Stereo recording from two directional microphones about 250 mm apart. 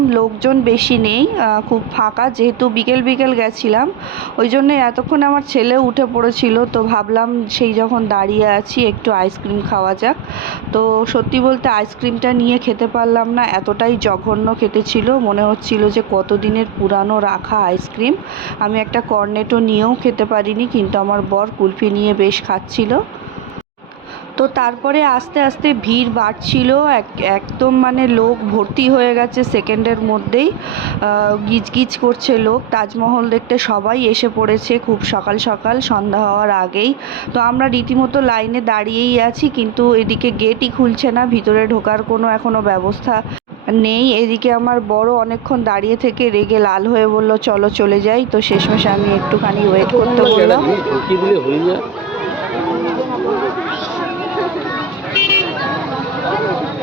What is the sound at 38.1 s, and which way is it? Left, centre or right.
A woman's voice, right.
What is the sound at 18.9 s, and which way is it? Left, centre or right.
A woman's voice, right.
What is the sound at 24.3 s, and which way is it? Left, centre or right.
A woman's voice, right.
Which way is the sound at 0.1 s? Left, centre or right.
Right.